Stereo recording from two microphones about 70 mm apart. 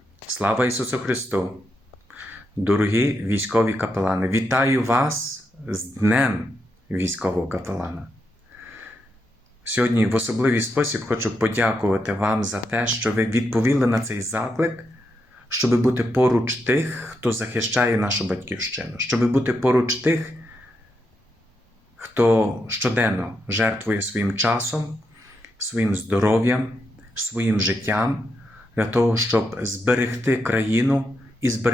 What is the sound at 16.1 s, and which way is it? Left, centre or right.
Speech, right.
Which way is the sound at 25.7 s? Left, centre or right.
Right.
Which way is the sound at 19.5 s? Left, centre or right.
Right.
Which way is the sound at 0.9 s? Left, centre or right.
Right.